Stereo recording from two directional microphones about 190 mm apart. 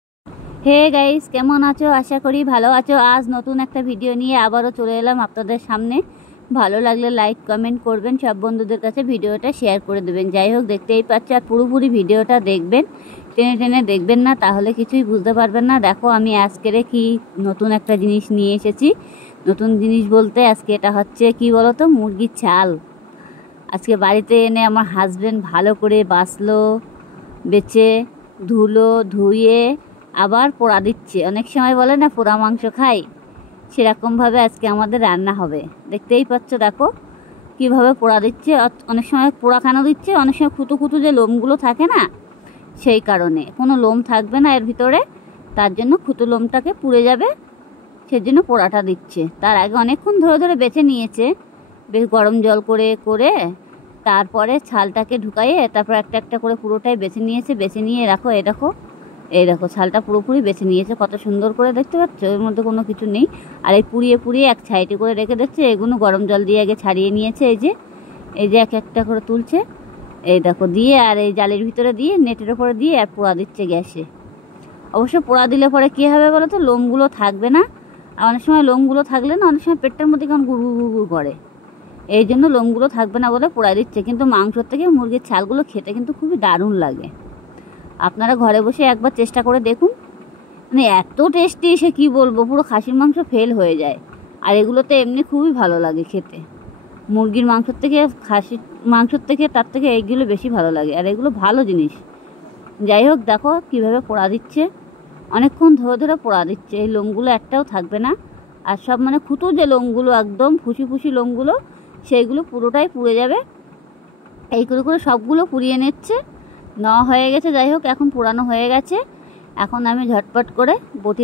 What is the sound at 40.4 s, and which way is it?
A woman's voice, 45° left (ahead or behind).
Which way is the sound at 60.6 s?
45° left (ahead or behind).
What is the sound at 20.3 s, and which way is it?
Speech, 45° left (ahead or behind).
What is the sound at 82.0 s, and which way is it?
Speech, 45° left (ahead or behind).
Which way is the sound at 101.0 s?
40° left (ahead or behind).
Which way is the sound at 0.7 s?
40° left (ahead or behind).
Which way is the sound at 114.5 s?
45° left (ahead or behind).